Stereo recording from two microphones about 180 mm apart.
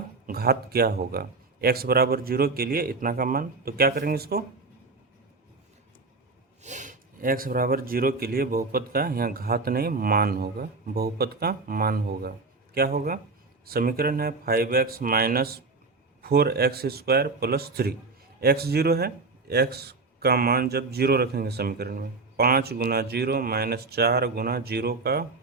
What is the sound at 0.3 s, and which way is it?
Speech, 60° right (ahead or behind).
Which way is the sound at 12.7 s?
60° right (ahead or behind).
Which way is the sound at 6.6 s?
40° right (ahead or behind).